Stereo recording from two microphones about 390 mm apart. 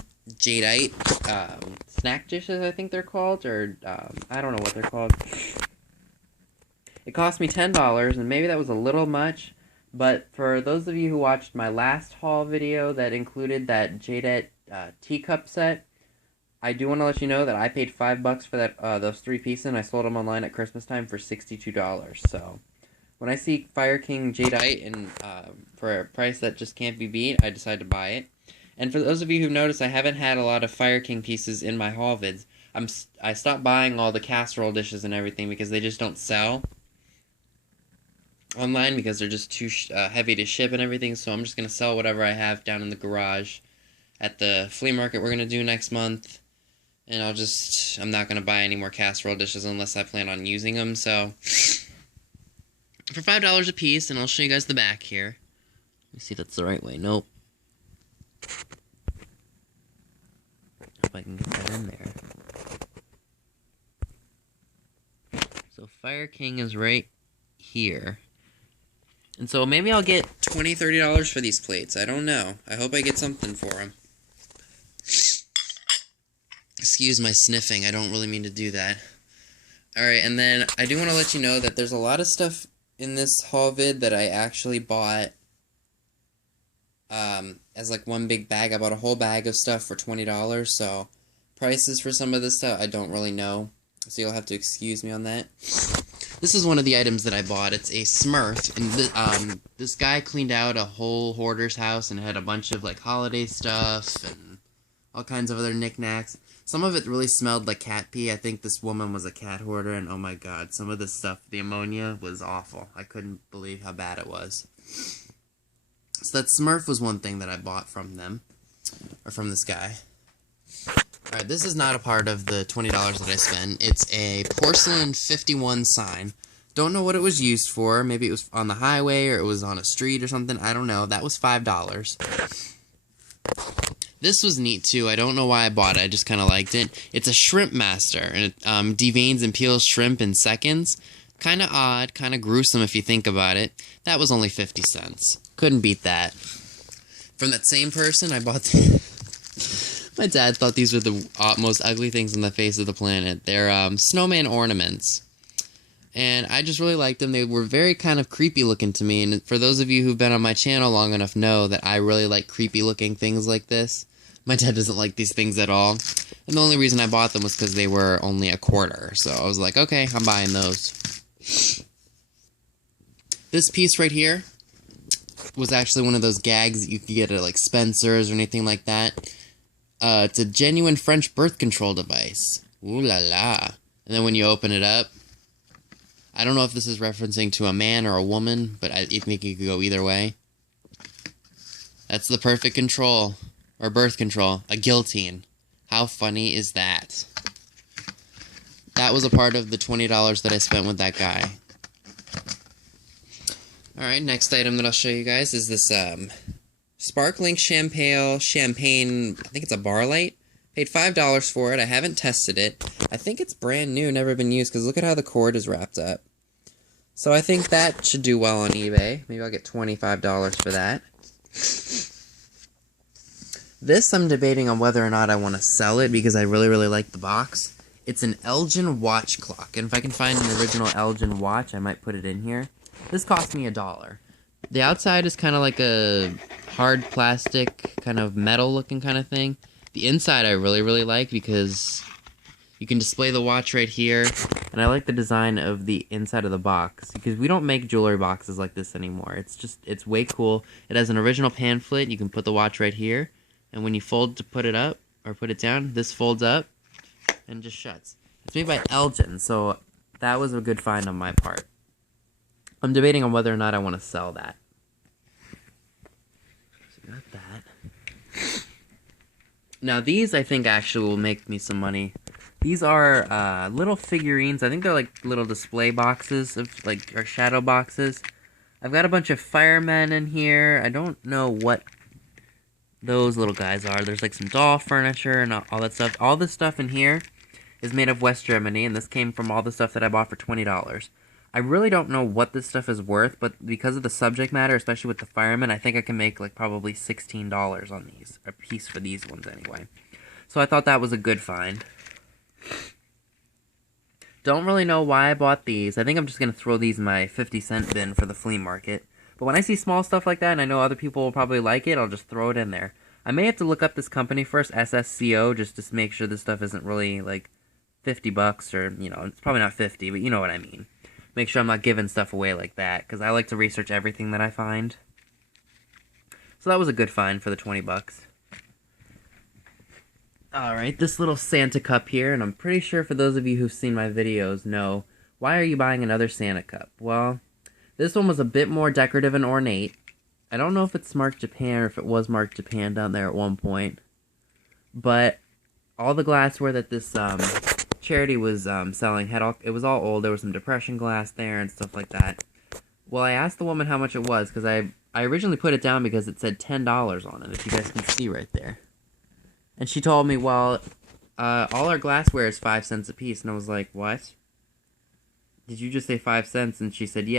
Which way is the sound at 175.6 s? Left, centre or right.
Centre.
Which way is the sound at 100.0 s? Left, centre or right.
Centre.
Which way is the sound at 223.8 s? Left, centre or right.
Centre.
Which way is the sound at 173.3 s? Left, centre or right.
Centre.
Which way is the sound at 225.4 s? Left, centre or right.
Right.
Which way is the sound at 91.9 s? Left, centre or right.
Centre.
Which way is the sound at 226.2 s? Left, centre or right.
Centre.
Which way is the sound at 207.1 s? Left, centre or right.
Centre.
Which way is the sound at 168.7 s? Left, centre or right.
Right.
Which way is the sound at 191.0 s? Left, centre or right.
Centre.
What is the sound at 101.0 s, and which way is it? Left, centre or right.
Speech, right.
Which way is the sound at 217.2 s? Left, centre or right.
Centre.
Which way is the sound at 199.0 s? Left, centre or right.
Centre.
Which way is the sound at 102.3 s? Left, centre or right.
Centre.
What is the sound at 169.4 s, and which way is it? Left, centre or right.
Speech, centre.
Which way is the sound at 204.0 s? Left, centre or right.
Centre.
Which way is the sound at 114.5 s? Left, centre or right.
Centre.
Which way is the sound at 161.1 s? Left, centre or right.
Centre.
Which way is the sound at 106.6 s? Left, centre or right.
Centre.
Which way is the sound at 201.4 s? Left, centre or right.
Centre.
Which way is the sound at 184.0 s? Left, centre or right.
Centre.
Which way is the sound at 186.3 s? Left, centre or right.
Centre.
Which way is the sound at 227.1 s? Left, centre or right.
Centre.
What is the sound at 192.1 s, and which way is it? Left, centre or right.
Speech, centre.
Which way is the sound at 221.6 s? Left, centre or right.
Centre.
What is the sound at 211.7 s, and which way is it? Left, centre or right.
Speech, centre.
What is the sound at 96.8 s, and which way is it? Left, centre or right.
Speech, centre.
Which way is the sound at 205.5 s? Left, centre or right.
Right.